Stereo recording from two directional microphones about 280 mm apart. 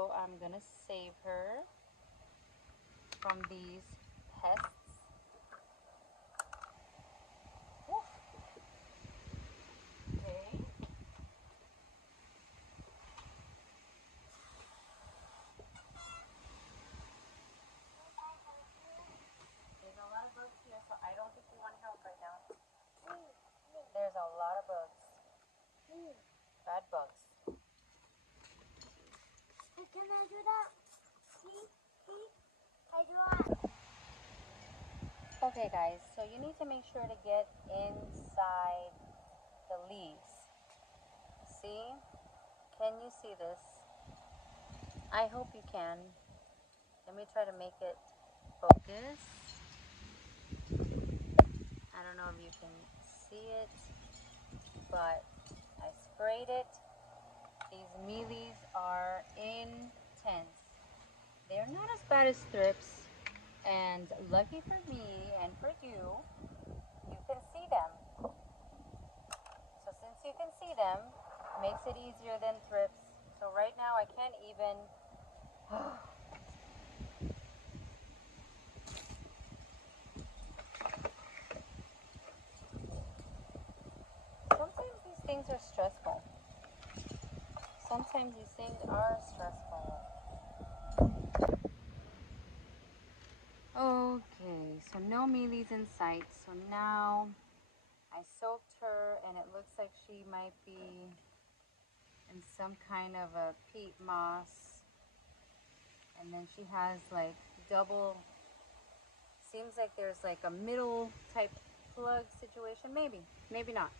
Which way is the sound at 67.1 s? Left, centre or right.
Centre.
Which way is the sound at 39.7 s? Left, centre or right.
Centre.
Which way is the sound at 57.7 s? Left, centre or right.
Centre.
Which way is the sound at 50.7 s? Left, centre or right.
Left.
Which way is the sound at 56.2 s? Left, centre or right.
Centre.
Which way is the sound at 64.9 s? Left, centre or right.
Right.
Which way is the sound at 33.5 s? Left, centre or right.
Centre.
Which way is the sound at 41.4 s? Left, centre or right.
Centre.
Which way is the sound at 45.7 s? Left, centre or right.
Centre.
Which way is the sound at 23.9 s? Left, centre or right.
Centre.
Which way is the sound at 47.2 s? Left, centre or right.
Centre.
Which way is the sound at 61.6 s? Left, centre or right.
Right.